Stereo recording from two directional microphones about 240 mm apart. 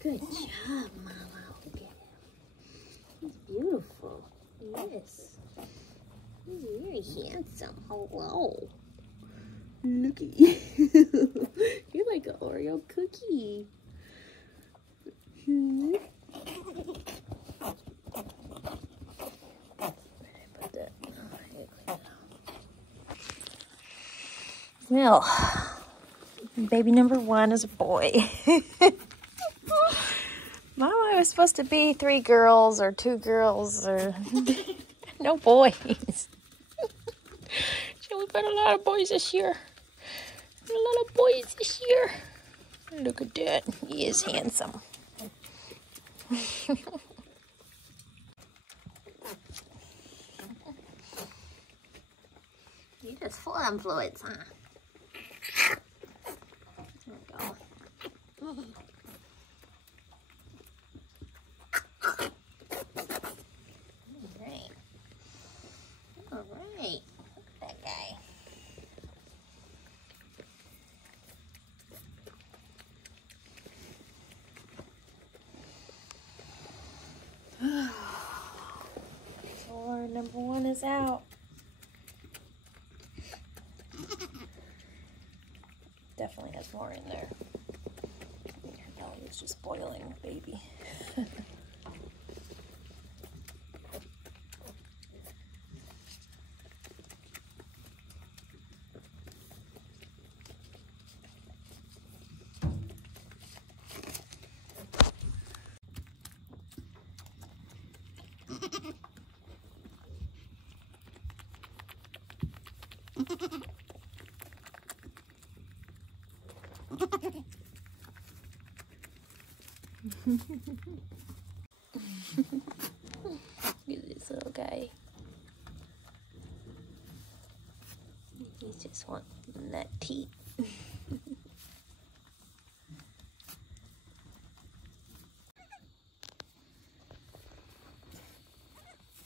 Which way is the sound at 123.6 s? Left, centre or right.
Centre.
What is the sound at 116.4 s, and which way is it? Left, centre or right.
Goat, centre.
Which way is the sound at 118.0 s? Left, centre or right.
Centre.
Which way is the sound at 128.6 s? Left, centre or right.
Centre.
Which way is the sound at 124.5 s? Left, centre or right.
Centre.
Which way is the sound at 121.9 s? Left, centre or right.
Centre.